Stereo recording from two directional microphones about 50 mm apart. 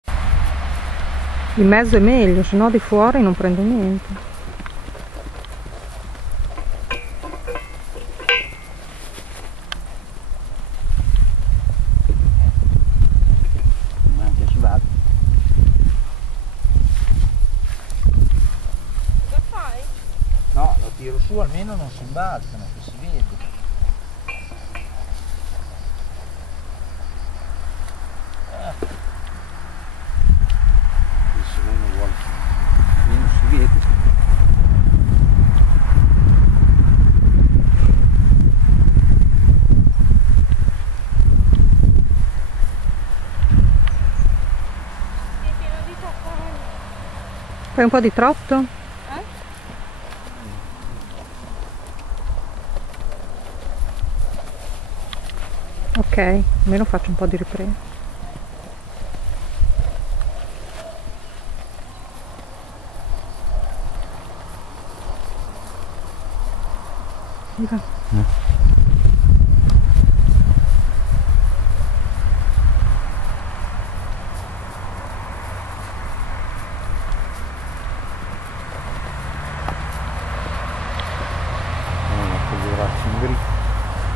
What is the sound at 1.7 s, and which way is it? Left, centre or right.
Speech, right.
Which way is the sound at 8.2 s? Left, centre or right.
Left.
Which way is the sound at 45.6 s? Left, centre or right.
Centre.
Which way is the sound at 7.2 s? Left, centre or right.
Left.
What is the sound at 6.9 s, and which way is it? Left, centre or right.
Music, left.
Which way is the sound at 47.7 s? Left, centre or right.
Right.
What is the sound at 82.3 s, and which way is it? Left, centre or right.
Music, right.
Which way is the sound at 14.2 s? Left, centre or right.
Centre.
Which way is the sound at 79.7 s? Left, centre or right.
Left.